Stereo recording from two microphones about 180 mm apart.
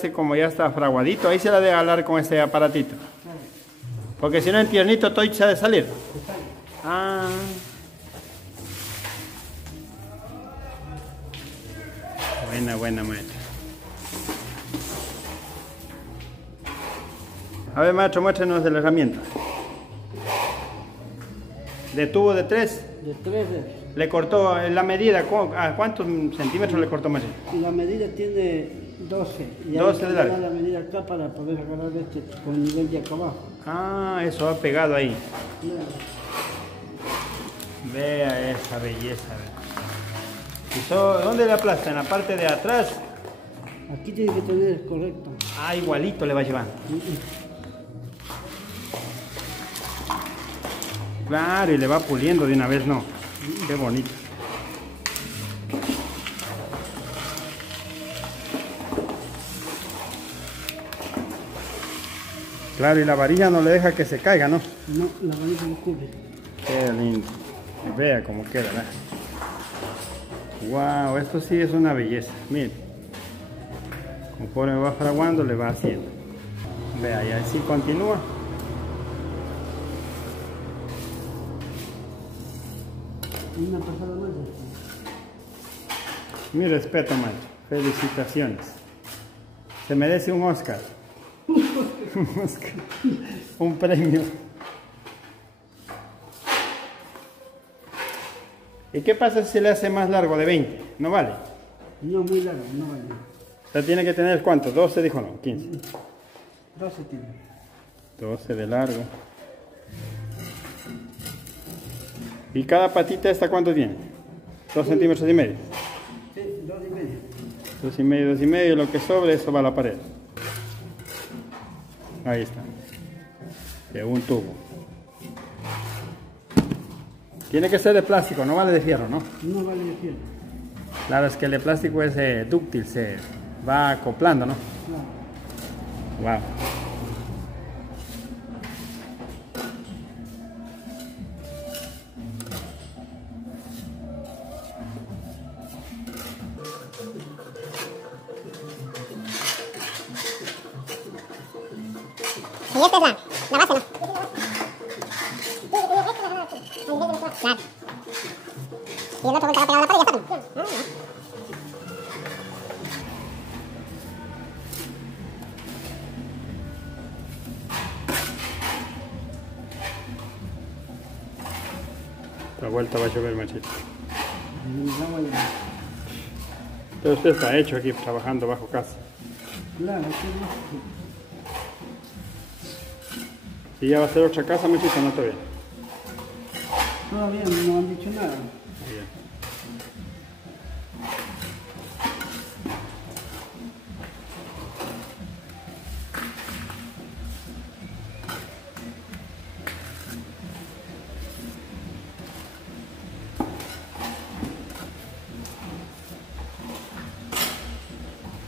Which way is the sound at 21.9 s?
Centre (ahead or behind).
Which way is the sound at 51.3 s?
Centre (ahead or behind).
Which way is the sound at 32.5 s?
35° right (ahead or behind).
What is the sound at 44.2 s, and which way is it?
Speech, 50° right (ahead or behind).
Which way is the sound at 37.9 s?
5° left (ahead or behind).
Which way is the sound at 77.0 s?
15° left (ahead or behind).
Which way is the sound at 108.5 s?
Centre (ahead or behind).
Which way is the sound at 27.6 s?
45° right (ahead or behind).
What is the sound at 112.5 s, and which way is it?
Speech, 5° right (ahead or behind).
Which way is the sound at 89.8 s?
15° left (ahead or behind).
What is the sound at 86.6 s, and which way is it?
Speech, 20° left (ahead or behind).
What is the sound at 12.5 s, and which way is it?
Speech, centre (ahead or behind).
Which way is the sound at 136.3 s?
10° right (ahead or behind).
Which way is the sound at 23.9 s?
Centre (ahead or behind).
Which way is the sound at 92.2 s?
15° left (ahead or behind).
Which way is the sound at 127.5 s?
10° right (ahead or behind).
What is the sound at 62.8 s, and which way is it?
Speech, 15° right (ahead or behind).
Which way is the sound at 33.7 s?
Centre (ahead or behind).